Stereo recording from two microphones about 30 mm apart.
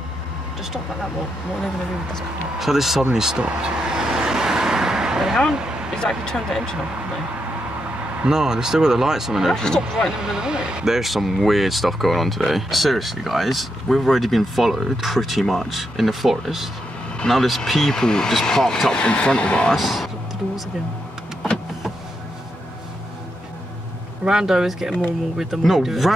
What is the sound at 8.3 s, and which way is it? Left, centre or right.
Speech, centre.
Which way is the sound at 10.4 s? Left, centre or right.
Right.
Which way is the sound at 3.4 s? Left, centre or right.
Right.